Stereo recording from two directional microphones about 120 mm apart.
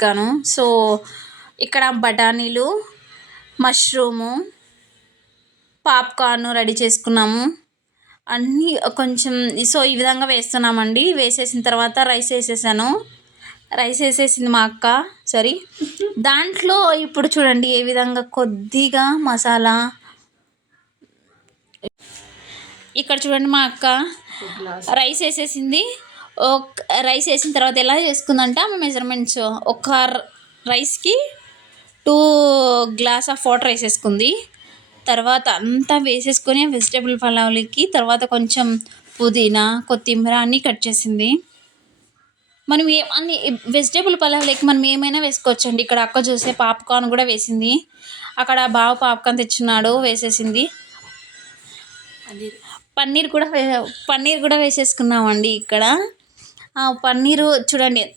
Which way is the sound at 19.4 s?
25° right (ahead or behind).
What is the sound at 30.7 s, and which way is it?
A woman's voice, 55° right (ahead or behind).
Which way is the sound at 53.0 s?
40° right (ahead or behind).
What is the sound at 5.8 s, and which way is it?
Speech, 30° right (ahead or behind).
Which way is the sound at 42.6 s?
45° right (ahead or behind).